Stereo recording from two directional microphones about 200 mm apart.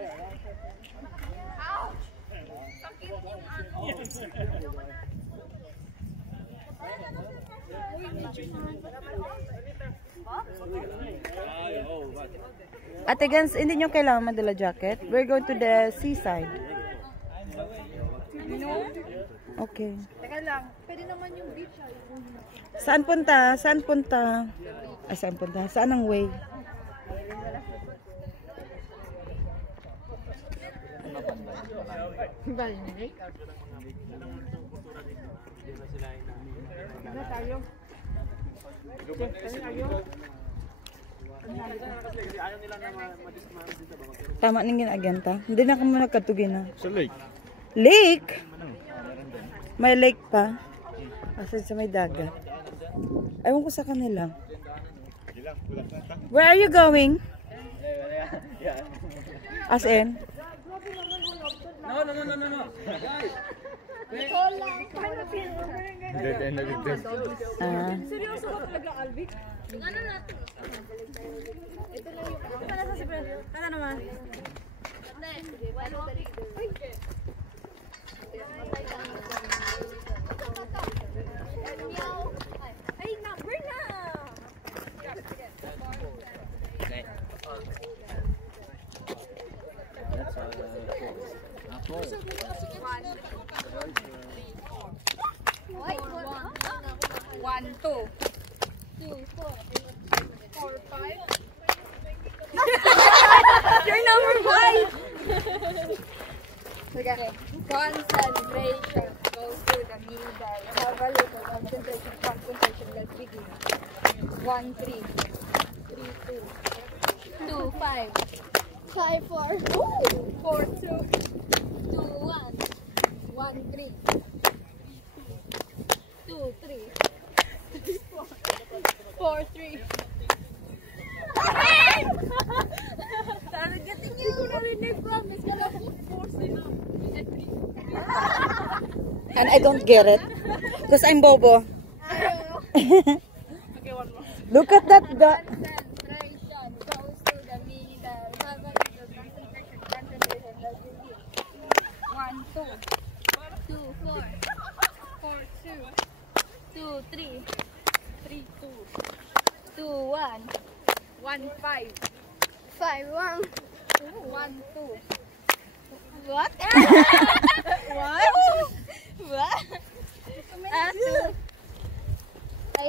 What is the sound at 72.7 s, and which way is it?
A woman's voice, 65° left (ahead or behind).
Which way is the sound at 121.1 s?
15° left (ahead or behind).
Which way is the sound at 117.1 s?
10° left (ahead or behind).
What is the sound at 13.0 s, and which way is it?
A woman's voice, 5° left (ahead or behind).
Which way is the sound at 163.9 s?
20° left (ahead or behind).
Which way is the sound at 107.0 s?
15° right (ahead or behind).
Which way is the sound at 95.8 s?
10° right (ahead or behind).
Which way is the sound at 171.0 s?
15° right (ahead or behind).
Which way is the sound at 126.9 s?
5° right (ahead or behind).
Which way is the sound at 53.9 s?
30° left (ahead or behind).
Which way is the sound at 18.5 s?
30° left (ahead or behind).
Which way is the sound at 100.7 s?
15° right (ahead or behind).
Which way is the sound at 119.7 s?
10° left (ahead or behind).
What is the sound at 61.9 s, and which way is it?
A man's voice, 65° left (ahead or behind).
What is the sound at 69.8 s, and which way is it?
Speech, 55° right (ahead or behind).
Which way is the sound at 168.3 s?
10° left (ahead or behind).